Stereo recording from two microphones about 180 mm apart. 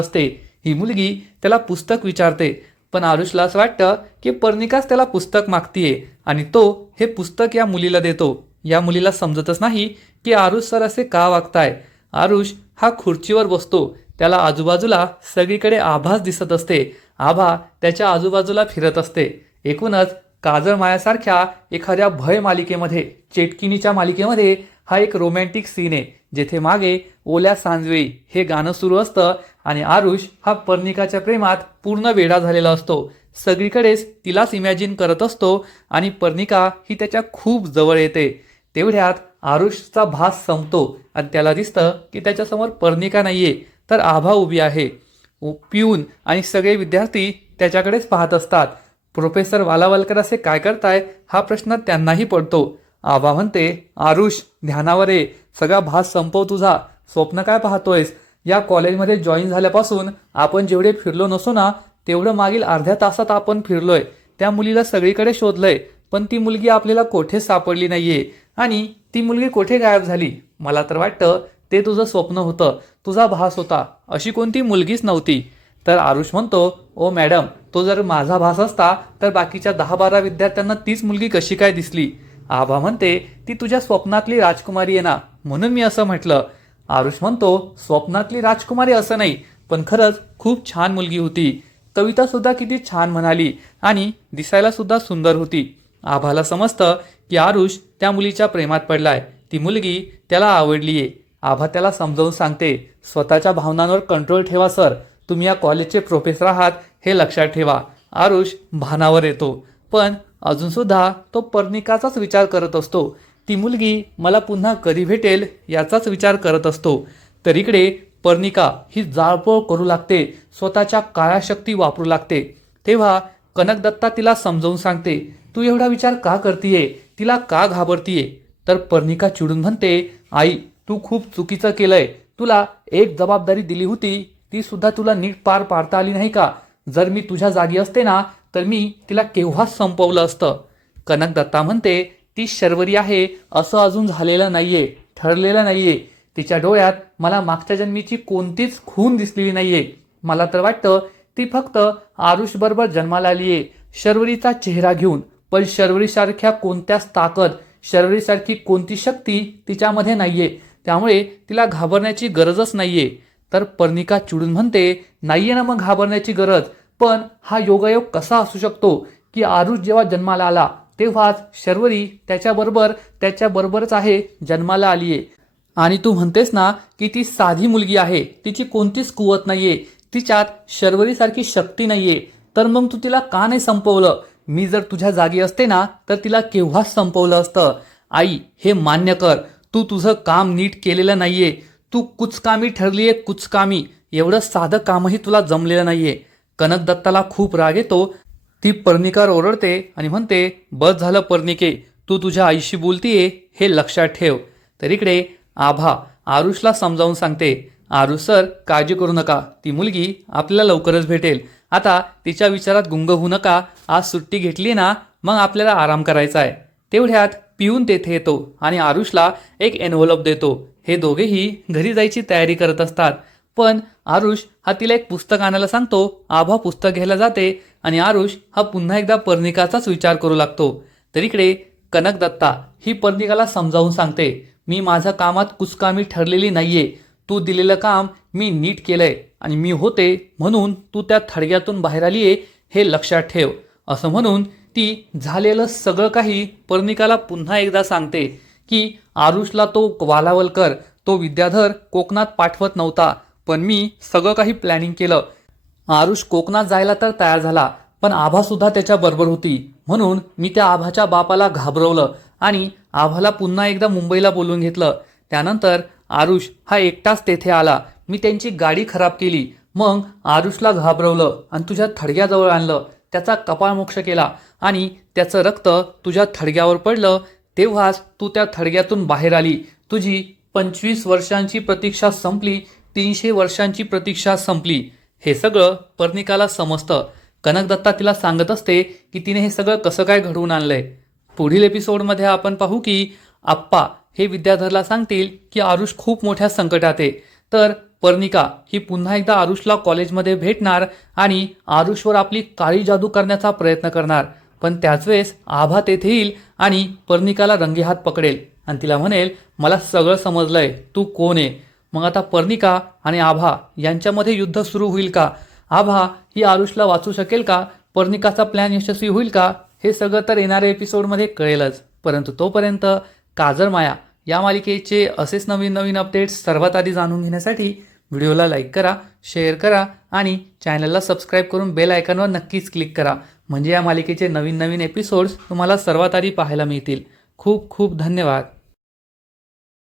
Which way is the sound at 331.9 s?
20° left (ahead or behind).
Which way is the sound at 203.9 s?
Centre (ahead or behind).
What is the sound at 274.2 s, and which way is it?
Speech, centre (ahead or behind).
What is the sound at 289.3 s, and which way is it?
Speech, 20° left (ahead or behind).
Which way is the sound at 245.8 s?
20° left (ahead or behind).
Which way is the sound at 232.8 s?
30° left (ahead or behind).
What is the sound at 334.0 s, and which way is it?
Speech, 15° left (ahead or behind).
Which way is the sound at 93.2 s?
5° left (ahead or behind).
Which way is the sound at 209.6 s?
Centre (ahead or behind).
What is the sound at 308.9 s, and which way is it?
Speech, 10° left (ahead or behind).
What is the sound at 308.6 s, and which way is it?
Speech, 30° left (ahead or behind).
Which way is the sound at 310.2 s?
30° left (ahead or behind).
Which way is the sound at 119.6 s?
25° left (ahead or behind).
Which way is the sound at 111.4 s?
25° left (ahead or behind).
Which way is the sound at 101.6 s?
20° left (ahead or behind).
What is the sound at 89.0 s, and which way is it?
Speech, centre (ahead or behind).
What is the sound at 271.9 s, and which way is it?
Speech, 25° left (ahead or behind).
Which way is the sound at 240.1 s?
35° left (ahead or behind).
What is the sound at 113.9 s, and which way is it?
A man's voice, 35° left (ahead or behind).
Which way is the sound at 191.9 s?
25° left (ahead or behind).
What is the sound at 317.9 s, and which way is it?
Speech, 30° left (ahead or behind).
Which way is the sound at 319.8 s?
25° left (ahead or behind).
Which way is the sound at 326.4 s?
Centre (ahead or behind).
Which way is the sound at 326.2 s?
25° left (ahead or behind).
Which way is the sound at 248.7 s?
25° left (ahead or behind).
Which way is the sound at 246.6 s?
Centre (ahead or behind).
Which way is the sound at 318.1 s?
10° left (ahead or behind).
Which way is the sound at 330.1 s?
20° left (ahead or behind).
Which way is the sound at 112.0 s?
5° left (ahead or behind).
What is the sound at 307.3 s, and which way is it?
Speech, 30° left (ahead or behind).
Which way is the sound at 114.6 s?
15° left (ahead or behind).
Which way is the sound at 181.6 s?
30° left (ahead or behind).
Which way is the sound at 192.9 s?
Centre (ahead or behind).